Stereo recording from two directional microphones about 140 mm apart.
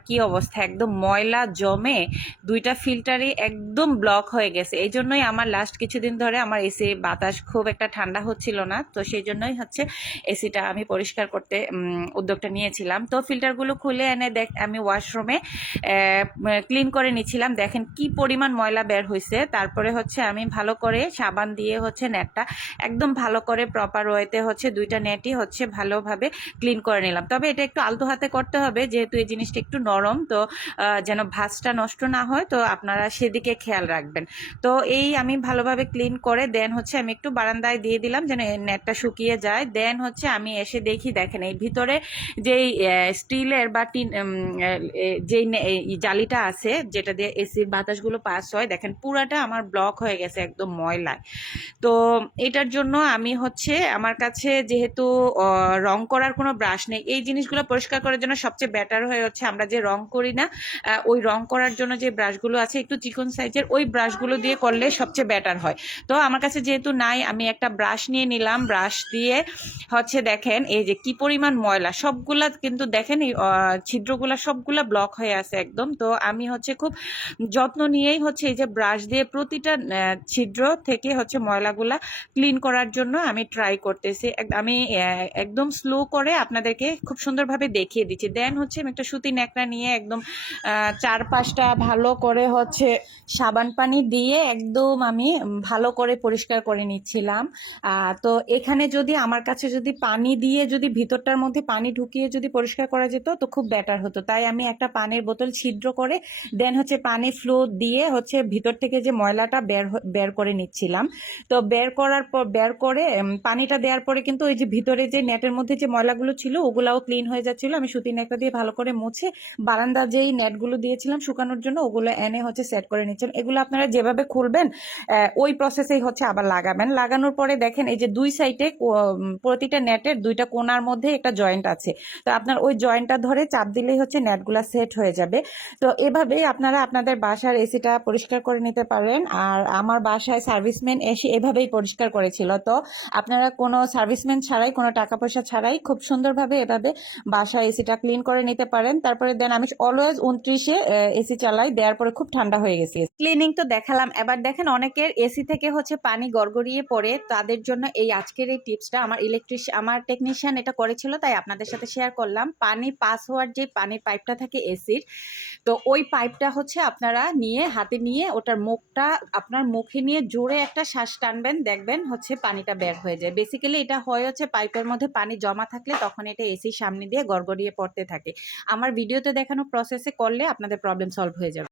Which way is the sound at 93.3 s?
20° right (ahead or behind).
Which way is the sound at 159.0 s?
30° right (ahead or behind).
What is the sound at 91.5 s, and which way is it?
Speech, 50° right (ahead or behind).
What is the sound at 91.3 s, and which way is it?
A woman's voice, 30° right (ahead or behind).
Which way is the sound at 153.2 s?
15° right (ahead or behind).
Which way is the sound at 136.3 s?
20° right (ahead or behind).